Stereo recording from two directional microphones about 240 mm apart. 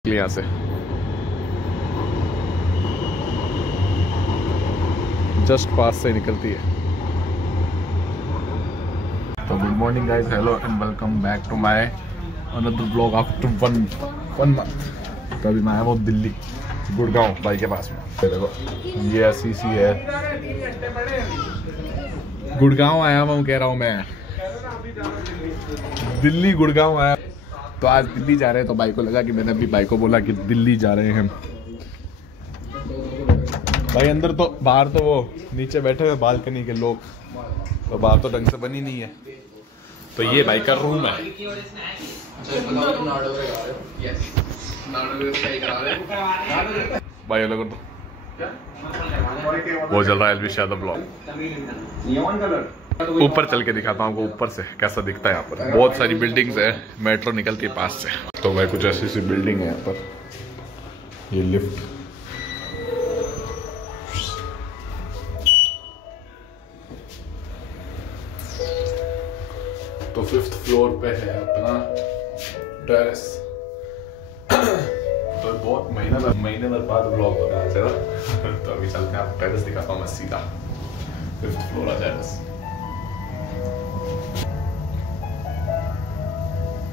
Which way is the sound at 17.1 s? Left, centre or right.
Centre.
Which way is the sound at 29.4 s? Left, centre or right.
Left.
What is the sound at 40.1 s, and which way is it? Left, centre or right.
A man's voice, centre.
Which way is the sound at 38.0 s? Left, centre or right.
Centre.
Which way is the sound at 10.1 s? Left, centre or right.
Centre.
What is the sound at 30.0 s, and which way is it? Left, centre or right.
A man's voice, centre.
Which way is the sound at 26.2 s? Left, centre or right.
Centre.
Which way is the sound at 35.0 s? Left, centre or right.
Centre.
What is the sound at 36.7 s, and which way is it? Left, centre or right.
A man's voice, centre.